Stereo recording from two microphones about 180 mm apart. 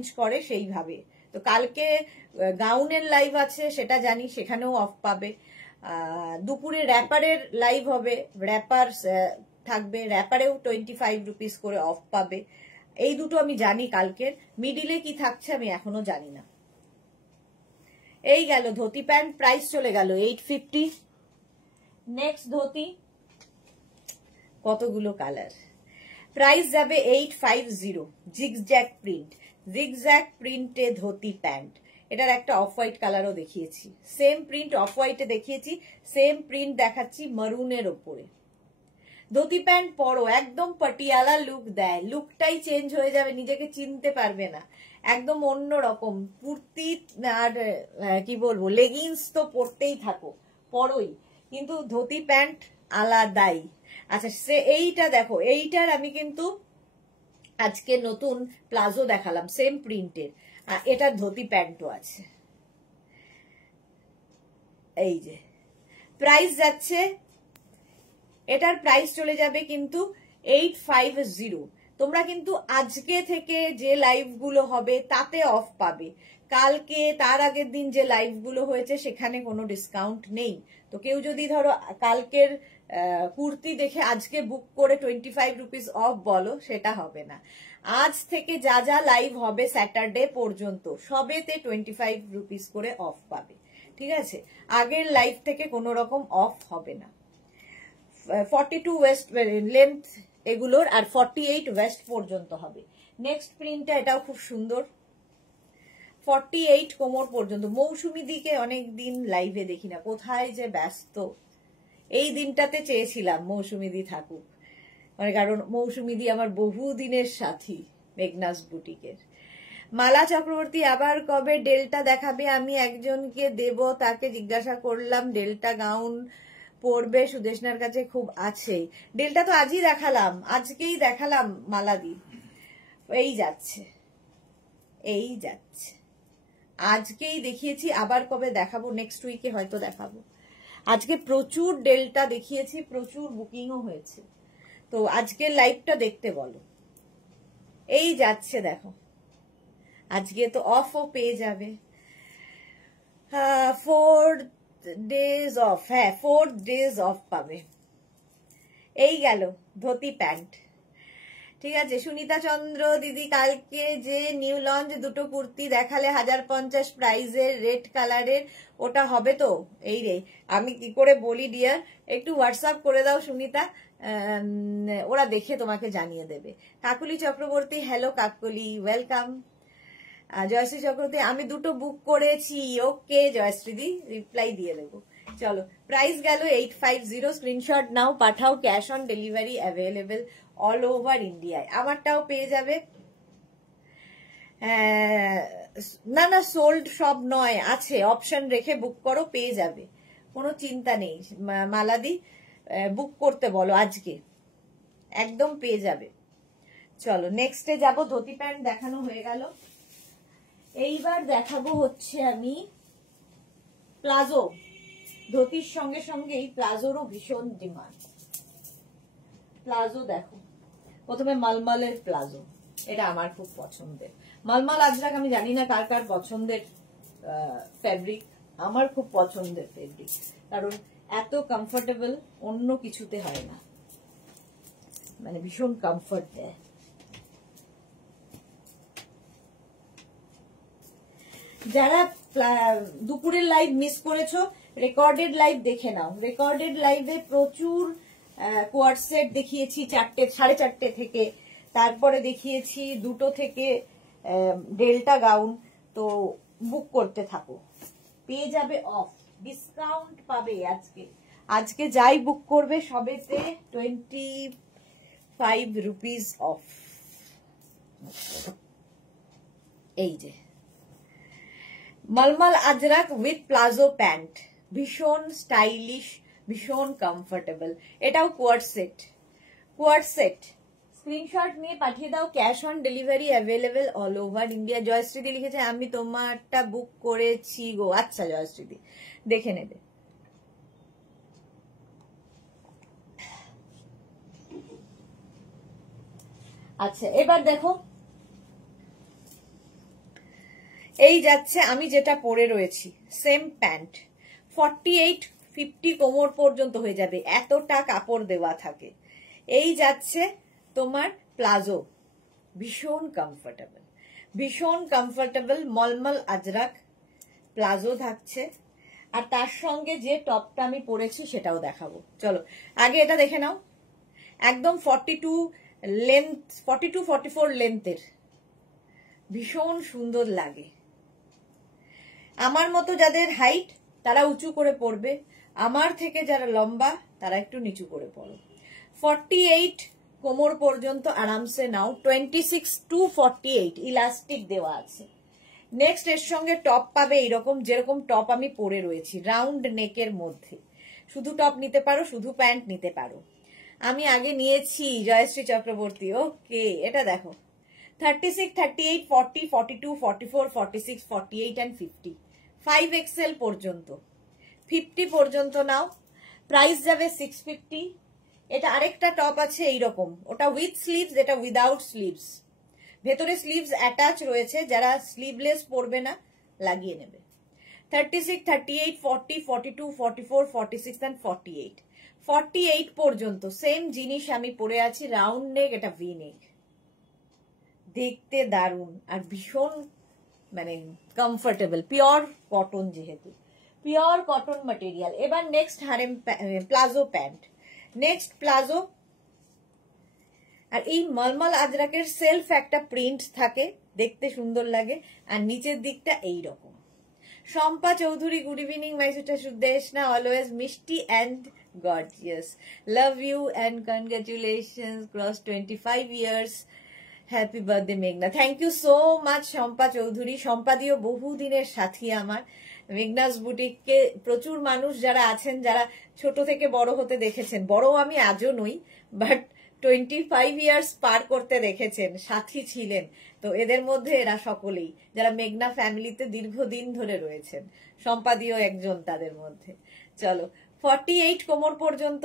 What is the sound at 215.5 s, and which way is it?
A woman's voice, 30° left (ahead or behind).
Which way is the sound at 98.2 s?
15° right (ahead or behind).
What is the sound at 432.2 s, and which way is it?
Speech, 25° right (ahead or behind).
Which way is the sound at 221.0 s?
25° left (ahead or behind).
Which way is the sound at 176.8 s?
15° right (ahead or behind).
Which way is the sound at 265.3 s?
15° right (ahead or behind).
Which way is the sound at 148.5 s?
25° right (ahead or behind).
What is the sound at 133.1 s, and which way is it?
A woman's voice, 20° right (ahead or behind).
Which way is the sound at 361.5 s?
20° right (ahead or behind).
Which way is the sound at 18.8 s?
15° right (ahead or behind).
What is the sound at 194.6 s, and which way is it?
A woman's voice, 15° right (ahead or behind).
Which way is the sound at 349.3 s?
15° right (ahead or behind).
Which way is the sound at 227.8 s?
30° left (ahead or behind).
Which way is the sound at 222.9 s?
25° left (ahead or behind).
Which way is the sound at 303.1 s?
20° right (ahead or behind).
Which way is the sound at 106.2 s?
20° right (ahead or behind).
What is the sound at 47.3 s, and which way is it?
A woman's voice, 20° right (ahead or behind).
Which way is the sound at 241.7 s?
30° left (ahead or behind).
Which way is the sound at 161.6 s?
20° right (ahead or behind).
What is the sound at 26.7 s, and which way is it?
A woman's voice, 25° right (ahead or behind).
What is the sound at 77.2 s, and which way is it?
A woman's voice, 15° right (ahead or behind).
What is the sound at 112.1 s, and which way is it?
A woman's voice, 20° right (ahead or behind).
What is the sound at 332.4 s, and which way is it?
A woman's voice, 20° right (ahead or behind).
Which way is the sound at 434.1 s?
10° right (ahead or behind).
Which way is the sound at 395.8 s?
15° right (ahead or behind).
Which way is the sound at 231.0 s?
30° left (ahead or behind).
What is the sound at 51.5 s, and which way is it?
A woman's voice, 15° right (ahead or behind).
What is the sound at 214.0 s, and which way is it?
A woman's voice, 30° left (ahead or behind).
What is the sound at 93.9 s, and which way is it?
A woman's voice, 20° right (ahead or behind).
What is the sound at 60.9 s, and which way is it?
A woman's voice, 20° right (ahead or behind).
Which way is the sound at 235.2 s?
20° left (ahead or behind).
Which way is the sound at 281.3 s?
15° right (ahead or behind).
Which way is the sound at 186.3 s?
20° right (ahead or behind).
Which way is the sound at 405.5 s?
20° right (ahead or behind).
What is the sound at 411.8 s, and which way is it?
Speech, 20° right (ahead or behind).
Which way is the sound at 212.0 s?
30° left (ahead or behind).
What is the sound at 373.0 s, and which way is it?
A woman's voice, 15° right (ahead or behind).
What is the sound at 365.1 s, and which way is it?
A woman's voice, 15° right (ahead or behind).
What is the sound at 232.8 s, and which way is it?
A woman's voice, 30° left (ahead or behind).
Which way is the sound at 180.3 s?
15° right (ahead or behind).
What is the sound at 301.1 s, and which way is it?
A woman's voice, 20° right (ahead or behind).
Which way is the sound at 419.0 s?
20° right (ahead or behind).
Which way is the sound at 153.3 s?
20° right (ahead or behind).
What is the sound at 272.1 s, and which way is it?
A woman's voice, 20° right (ahead or behind).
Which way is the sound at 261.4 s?
Centre (ahead or behind).